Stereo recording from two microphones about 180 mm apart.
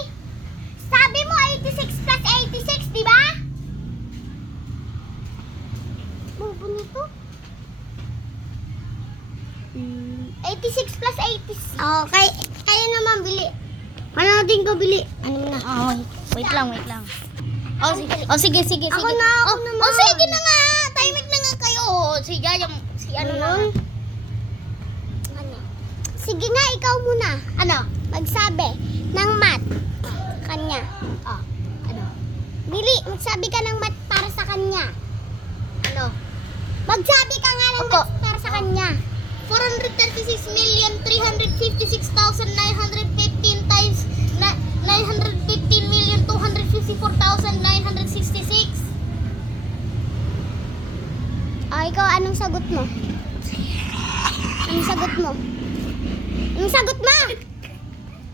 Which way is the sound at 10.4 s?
Centre (ahead or behind).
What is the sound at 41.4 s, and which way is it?
Vehicle, 25° left (ahead or behind).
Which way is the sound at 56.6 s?
5° right (ahead or behind).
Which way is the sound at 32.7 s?
5° left (ahead or behind).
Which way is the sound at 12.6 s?
20° left (ahead or behind).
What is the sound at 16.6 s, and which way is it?
A child's voice, centre (ahead or behind).